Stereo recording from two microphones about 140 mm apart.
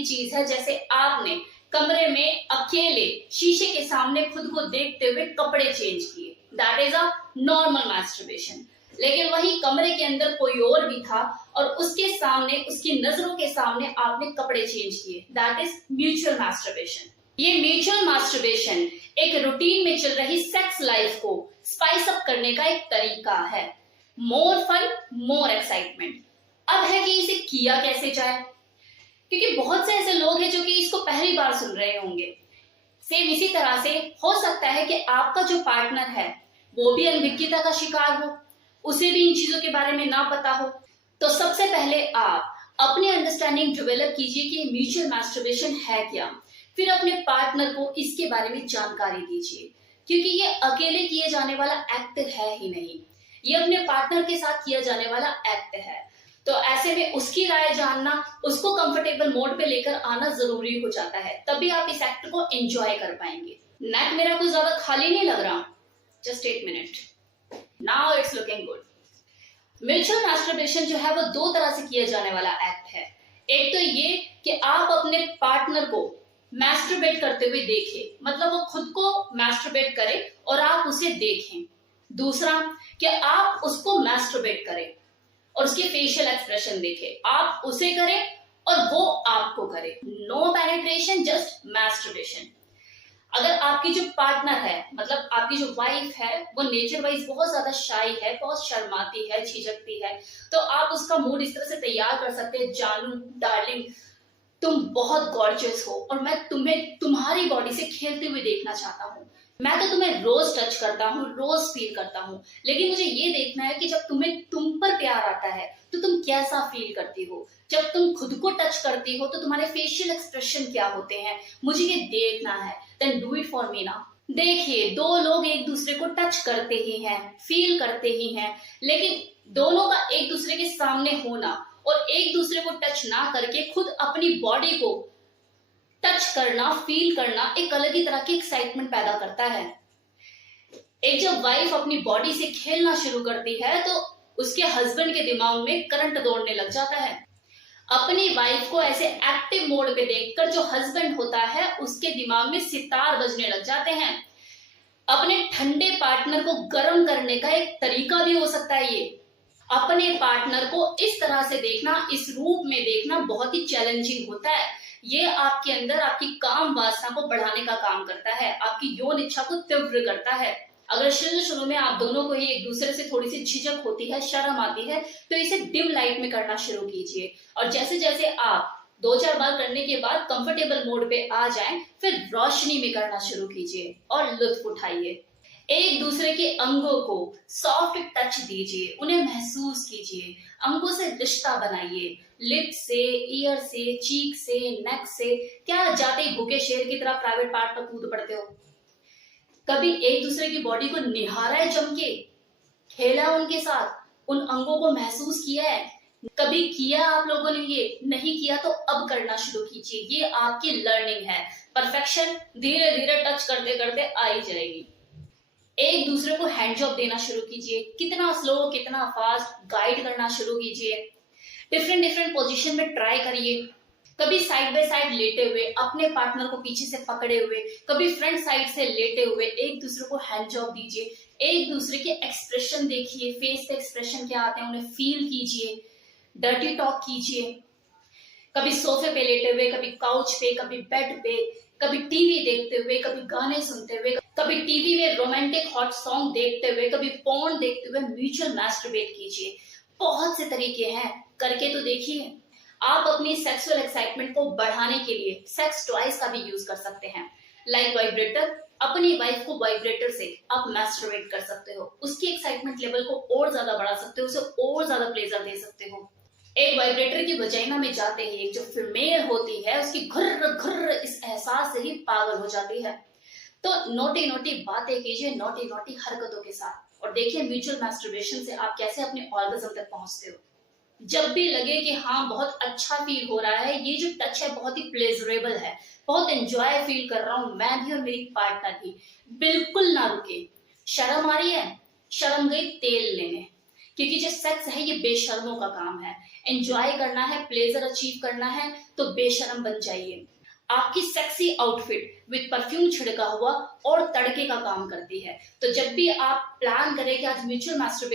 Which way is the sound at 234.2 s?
35° left (ahead or behind).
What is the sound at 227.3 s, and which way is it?
A woman's voice, 30° left (ahead or behind).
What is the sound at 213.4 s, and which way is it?
A woman's voice, 35° left (ahead or behind).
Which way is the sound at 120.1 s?
25° left (ahead or behind).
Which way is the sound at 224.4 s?
35° left (ahead or behind).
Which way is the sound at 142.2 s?
35° left (ahead or behind).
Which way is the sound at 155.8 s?
35° left (ahead or behind).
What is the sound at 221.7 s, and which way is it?
A woman's voice, 30° left (ahead or behind).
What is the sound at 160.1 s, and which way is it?
A woman's voice, 35° left (ahead or behind).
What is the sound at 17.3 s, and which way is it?
Speech, 35° left (ahead or behind).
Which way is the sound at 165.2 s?
30° left (ahead or behind).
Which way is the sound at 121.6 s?
45° left (ahead or behind).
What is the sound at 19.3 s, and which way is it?
Speech, 30° left (ahead or behind).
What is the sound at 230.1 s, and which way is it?
A woman's voice, 40° left (ahead or behind).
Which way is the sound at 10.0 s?
30° left (ahead or behind).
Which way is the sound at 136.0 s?
35° left (ahead or behind).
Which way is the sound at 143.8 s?
Centre (ahead or behind).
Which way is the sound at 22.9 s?
30° left (ahead or behind).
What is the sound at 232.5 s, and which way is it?
Speech, centre (ahead or behind).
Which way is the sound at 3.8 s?
35° left (ahead or behind).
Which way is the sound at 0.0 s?
25° left (ahead or behind).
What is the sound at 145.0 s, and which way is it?
A woman's voice, 35° left (ahead or behind).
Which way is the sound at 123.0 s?
35° left (ahead or behind).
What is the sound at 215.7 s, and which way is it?
A woman's voice, 30° left (ahead or behind).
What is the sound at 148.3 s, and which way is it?
A woman's voice, 35° left (ahead or behind).